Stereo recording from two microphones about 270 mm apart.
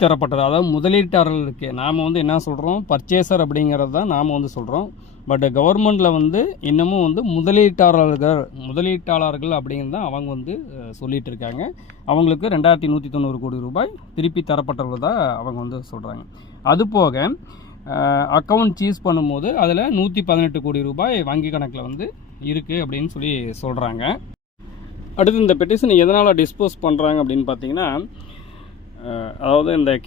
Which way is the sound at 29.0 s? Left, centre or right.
Left.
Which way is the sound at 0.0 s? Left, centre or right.
Centre.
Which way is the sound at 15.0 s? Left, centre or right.
Centre.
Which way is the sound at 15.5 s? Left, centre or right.
Centre.